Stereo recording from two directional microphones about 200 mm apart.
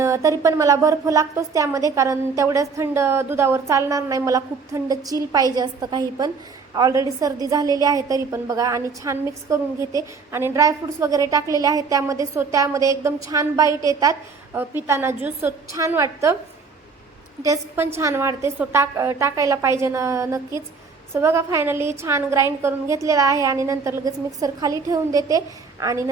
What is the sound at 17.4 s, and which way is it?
A woman's voice, 15° right (ahead or behind).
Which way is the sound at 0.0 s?
15° right (ahead or behind).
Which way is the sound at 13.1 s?
15° right (ahead or behind).